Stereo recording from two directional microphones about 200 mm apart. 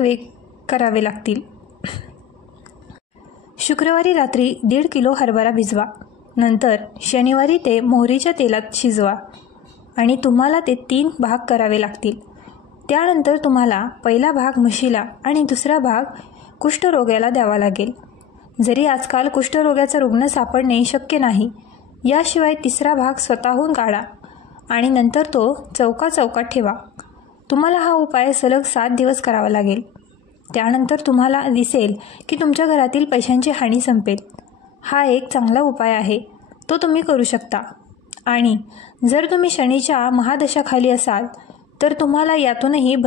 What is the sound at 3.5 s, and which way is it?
A woman's voice, 35° left (ahead or behind).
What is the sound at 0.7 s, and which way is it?
A woman's voice, 35° left (ahead or behind).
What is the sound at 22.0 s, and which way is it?
A woman's voice, 30° left (ahead or behind).